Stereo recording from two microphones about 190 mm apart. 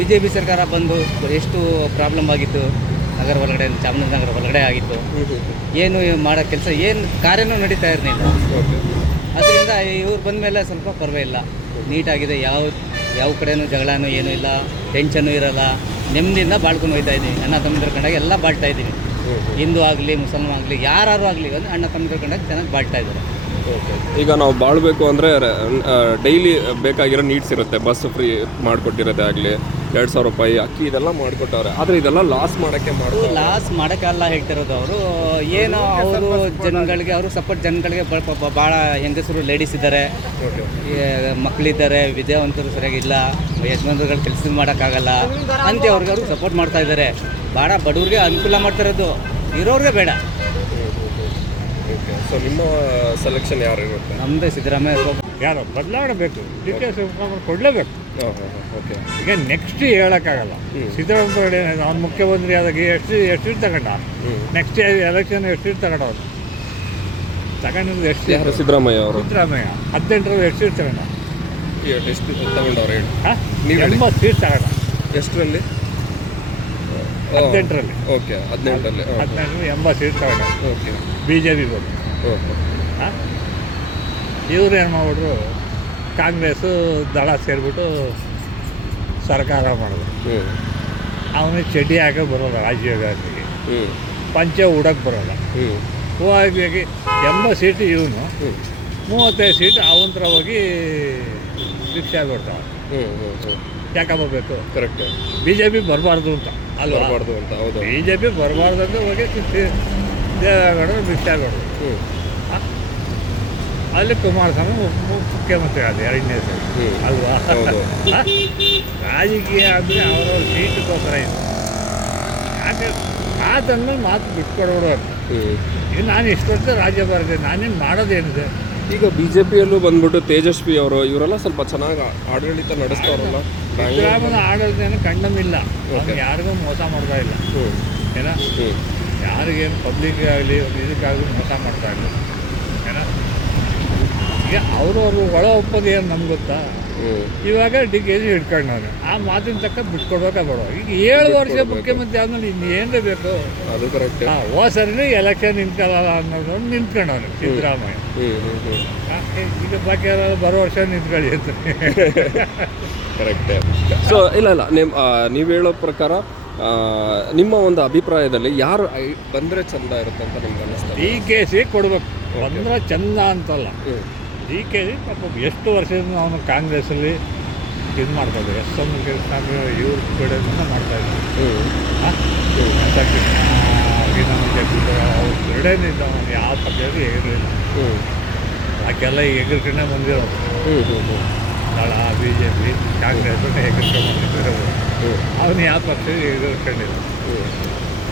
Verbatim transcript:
BJP ಸರ್ಕಾರ ಬಂದು ಎಷ್ಟು ಪ್ರಾಬ್ಲಮ್ ಆಗಿತ್ತು, ನಗರ ಒಳಗಡೆ ಚಾಮರಾಜನಗರ ಒಳಗಡೆ ಆಗಿತ್ತು, ಏನು ಮಾಡೋ ಕೆಲಸ ಏನು ಕಾರ್ಯನೂ ನಡೀತಾ ಇರಲಿಲ್ಲ. ಅದರಿಂದ ಇವ್ರು ಬಂದ ಮೇಲೆ ಸ್ವಲ್ಪ ಪರವಾಗಿಲ್ಲ, ನೀಟಾಗಿದೆ. ಯಾವ ಯಾವ ಕಡೆಯೂ ಜಗಳನೂ ಏನೂ ಇಲ್ಲ, ಟೆನ್ಷನ್ನು ಇರೋಲ್ಲ, ನೆಮ್ಮದಿಯಿಂದ ಬಾಳ್ಕೊಂಡು ಹೋಗ್ತಾ ಇದ್ದೀನಿ. ಅಣ್ಣ ತಮ್ಮಂದಿರ ಕಂಡಾಗ ಎಲ್ಲ ಬಾಳ್ತಾ ಇದ್ದೀನಿ. ಹಿಂದೂ ಆಗಲಿ ಮುಸಲ್ಮಾನ್ ಆಗಲಿ ಯಾರು ಆಗಲಿ ಒಂದು ಅಣ್ಣ ತಮ್ಮಂದಿರ ಕಂಡಾಗ ಚೆನ್ನಾಗಿ ಬಾಳ್ತಾ ಇದ್ದಾರೆ. ಈಗ ನಾವು ಬಾಳಬೇಕು ಅಂದರೆ ಡೈಲಿ ಬೇಕಾಗಿರೋ ನೀಡ್ಸ್ ಇರುತ್ತೆ. ಬಸ್ ಫ್ರೀ ಮಾಡಿಕೊಟ್ಟಿರೋದೇ ಆಗಲಿ, ಎರಡು ಸಾವಿರ ರೂಪಾಯಿ ಅಕ್ಕಿ ಇದೆಲ್ಲ ಮಾಡಿಕೊಟ್ಟವ್ರೆ. ಆದರೆ ಇದೆಲ್ಲ ಲಾಸ್ ಮಾಡೋಕ್ಕೆ ಮಾಡೋದು ಲಾಸ್ ಮಾಡೋಕ್ಕೆಲ್ಲ ಹೇಳ್ತಿರೋದು. ಅವರು ಏನೋ ಅವರು ಜನಗಳಿಗೆ ಅವರು ಸಪೋರ್ಟ್ ಜನಗಳಿಗೆ ಭಾಳ ಹೆಂಗಸರು ಲೇಡೀಸ್ ಇದ್ದಾರೆ, ಮಕ್ಕಳಿದ್ದಾರೆ, ವಿದ್ಯಾವಂತರು ಸರಿಯಾಗಿಲ್ಲ, ಯಜಮಾನರುಗಳು ಕೆಲಸ ಮಾಡೋಕ್ಕಾಗಲ್ಲ ಅಂತ ಅವ್ರಿಗೆ ಅವರು ಸಪೋರ್ಟ್ ಮಾಡ್ತಾ ಇದ್ದಾರೆ. ಭಾಳ ಬಡವ್ರಿಗೆ ಅನುಕೂಲ ಮಾಡ್ತಿರೋದು, ಇರೋರಿಗೆ ಬೇಡ. ಸೊ ನಿಮ್ಮ ಸೆಲೆಕ್ಷನ್ ಯಾರು ಇರುತ್ತೆ? ನಮ್ಮದೇ ಸಿದ್ದರಾಮಯ್ಯ. ಯಾರು ಬದಲಾವಣೆ ಬೇಕು, ಡಿ ಕೆ ಶಿವಕುಮಾರ್ ಕೊಡಲೇಬೇಕು. ಓಕೆ, ಈಗ ನೆಕ್ಸ್ಟ್ ಹೇಳೋಕ್ಕಾಗಲ್ಲ. ಸಿದ್ದರಾಮಯ್ಯ ಅವ್ನು ಮುಖ್ಯಮಂತ್ರಿ ಆದಾಗ ಎಷ್ಟು ಎಷ್ಟು ತಗೊಂಡ, ನೆಕ್ಸ್ಟ್ ಎಲೆಕ್ಷನ್ ಎಷ್ಟು ತಗೊಂಡ, ಅವ್ರು ತಗೊಂಡಿದ್ದು ಎಷ್ಟು? ಯಾರು? ಸಿದ್ದರಾಮಯ್ಯ ಅವರು. ಸಿದ್ದರಾಮಯ್ಯ ಹದಿನೆಂಟರಲ್ಲಿ ಎಷ್ಟು ಸೀಟ್ ತಗೊಂಡ? ಎಷ್ಟು ತಗೊಂಡವ್ರು ಹೇಳಿ? ಹಾಂ, ಎಂಬತ್ತು ಸೀಟ್ ತಗೊಂಡ. ಎಷ್ಟರಲ್ಲಿ? ಹದಿನೆಂಟರಲ್ಲಿ. ಓಕೆ, ಹದಿನೆಂಟರಲ್ಲಿ ಹದಿನೆಂಟರಲ್ಲಿ ಎಂಬತ್ತು ಸೀಟ್ ತಗೊಂಡ. ಓಕೆ, ಬಿ ಜೆ ಪಿ ಬಂದು. ಹಾಂ, ಇವ್ರು ಏನು ಮಾಡಿಬಿಟ್ರು, ಕಾಂಗ್ರೆಸ್ಸು ದಳ ಸೇರಿಬಿಟ್ಟು ಸರ್ಕಾರ ಮಾಡಿದ್ರು. ಅವನಿಗೆ ಚಡ್ಡಿ ಹಾಕಿ ಬರೋಲ್ಲ, ರಾಜೀವ್ ಗಾಂಧಿಗೆ ಪಂಚೆ ಉಡಕ್ಕೆ ಬರೋಲ್ಲ. ಹೋಗಿ ಎಂಬತ್ತು ಸೀಟು ಇವನು, ಮೂವತ್ತೈದು ಸೀಟು ಅವಂತರ ಹೋಗಿ ರಿಕ್ಷಾ ಕೊಡ್ತಾವೆ. ಯಾಕಪ್ಪ ಬೇಕು? ಕರೆಕ್ಟ್, ಬಿ ಜೆ ಪಿ ಬರಬಾರ್ದು ಅಂತ ಅಲ್ಲಿ ಬರಬಾರ್ದು ಅಂತ. ಹೌದು, ಬಿ ಜೆ ಪಿ ಬರಬಾರ್ದು ಅಂತ ಹೋಗಿ ದೇವೇಗೌಡರು ರಿಕ್ಷಾ ಕೊಡೋದು. ಅಲ್ಲಿ ಕುಮಾರಸ್ವಾಮಿ ಮುಖ್ಯಮಂತ್ರಿ ಆದ ಎರಡನೇ ಸರಿ ಅಲ್ವಾ? ರಾಜಕೀಯ ಅಂದರೆ ಅವರವ್ರ ಸೀಟುಗೋಸ್ಕರ ಏನು ಯಾಕೆ ಮಾತಂದ್ರೆ ಮಾತು ಬಿಟ್ಕೊಡ್ಬಿಡೋರು. ಈಗ ನಾನು ಇಷ್ಟೊತ್ತು ರಾಜ್ಯ ಬರ್ತೇನೆ, ನಾನೇನು ಮಾಡೋದೇನಿದೆ? ಈಗ ಬಿ ಜೆ ಪಿಯಲ್ಲೂ ಬಂದ್ಬಿಟ್ಟು ತೇಜಸ್ವಿ ಅವರು ಇವರೆಲ್ಲ ಸ್ವಲ್ಪ ಚೆನ್ನಾಗಿ ಆಡಳಿತ ನಡೆಸ್ತಾರಲ್ಲ. ಸಿದ್ದರಾಮಯ್ಯನ ಆಡಳಿತ ಕಂಡಮಿಲ್ಲ, ಯಾರಿಗೂ ಮೋಸ ಮಾಡ್ತಾ ಇಲ್ಲ. ಏನ ಯಾರಿಗೇನು ಪಬ್ಲಿಕ್ ಆಗಲಿ ಇದಕ್ಕಾಗಲಿ ಮೋಸ ಮಾಡ್ತಾ ಇಲ್ಲ. ಏನ ಈಗ ಅವರು ಒಳ ಒಪ್ಪೋದು ಏನು ನಮ್ಗೆ ಗೊತ್ತಾ? ಇವಾಗ ಡಿ ಕೆ ಜಿ ಹಿಡ್ಕೊಂಡವನು ಆ ಮಾತಿನ ತಕ್ಕ ಬಿಟ್ಕೊಡ್ಬೇಕಾ ಬೇಡ? ಈಗ ಏಳು ವರ್ಷ ಮುಖ್ಯಮಂತ್ರಿ ಆದ್ಮೇಲೆ ಇನ್ನೇನೇ ಬೇಕು? ಅದು ಕರೆಕ್ಟ್. ಹಾಂ, ಹೋದ ಸರಿನೇ ಎಲೆಕ್ಷನ್ ನಿಂತ್ಕೊಳ್ಳಲ್ಲ ಅನ್ನೋದು ನಿಂತ್ಕೊಂಡವನು ಸಿದ್ದರಾಮಯ್ಯ. ಈಗ ಬಾಕಿ ಯಾರು ಬರೋ ವರ್ಷ ನಿಂತ್ಕೊಳ್ಳಿ ಅಂತ. ಕರೆಕ್ಟೇ. ಸೊ ಇಲ್ಲ ಇಲ್ಲ ನಿಮ್ಮ ನೀವು ಹೇಳೋ ಪ್ರಕಾರ ನಿಮ್ಮ ಒಂದು ಅಭಿಪ್ರಾಯದಲ್ಲಿ ಯಾರು ಬಂದರೆ ಚಂದ ಇರುತ್ತೆ ಅಂತ ನಿಮ್ಗೆ ಅನ್ನಿಸ್ತದೆ? ಡಿ ಕೆ ಸಿ ಕೊಡ್ಬೇಕು, ಬಂದರೆ ಚಂದ ಅಂತಲ್ಲ. ಡಿ ಕೆ ಸಿ ಪಾಪ ಎಷ್ಟು ವರ್ಷದಿಂದ ಅವನು ಕಾಂಗ್ರೆಸ್ಸಲ್ಲಿ ಇದು ಮಾಡ್ತಾಯಿದ್ರು, ಎಸ್ ಎಂ ಕೃಷ್ಣ ಇವ್ರ ಕಡೆಯಿಂದ ಮಾಡ್ತಾಯಿದ್ರು. ಹಾಂ, ಅವ್ರ ಕಡೆನಿಂದ ಅವನು ಯಾವ ಪಕ್ಷದಲ್ಲಿ ಇರಲಿಲ್ಲ. ಆಕೆಲ್ಲ ಎಗರ್ಕೊಂಡೇ ಬಂದಿರೋದು. ದಳ, ಬಿ ಜೆ ಪಿ, ಕಾಂಗ್ರೆಸ್ ಎಗರ್ಕೊಂಡು ಬಂದಿರೋದು. ಅವನು ಯಾವ ಪಕ್ಷ ಎಗರ್ಕೊಂಡಿಲ್ಲ.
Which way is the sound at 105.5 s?
60° right (ahead or behind).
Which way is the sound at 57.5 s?
50° right (ahead or behind).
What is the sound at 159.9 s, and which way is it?
Speech, 55° right (ahead or behind).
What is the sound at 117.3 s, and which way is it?
Speech, 55° right (ahead or behind).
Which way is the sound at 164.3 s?
45° right (ahead or behind).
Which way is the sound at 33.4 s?
40° right (ahead or behind).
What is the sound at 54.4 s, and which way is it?
Speech, 45° right (ahead or behind).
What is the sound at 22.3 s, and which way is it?
Speech, 45° right (ahead or behind).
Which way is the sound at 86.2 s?
55° right (ahead or behind).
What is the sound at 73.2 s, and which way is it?
Speech, 50° right (ahead or behind).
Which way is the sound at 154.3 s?
55° right (ahead or behind).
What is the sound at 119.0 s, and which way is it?
Speech, 60° right (ahead or behind).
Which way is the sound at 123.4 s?
60° right (ahead or behind).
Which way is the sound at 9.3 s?
50° right (ahead or behind).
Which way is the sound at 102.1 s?
55° right (ahead or behind).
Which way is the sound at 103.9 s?
55° right (ahead or behind).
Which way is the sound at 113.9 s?
60° right (ahead or behind).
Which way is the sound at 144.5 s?
50° right (ahead or behind).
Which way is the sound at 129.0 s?
45° left (ahead or behind).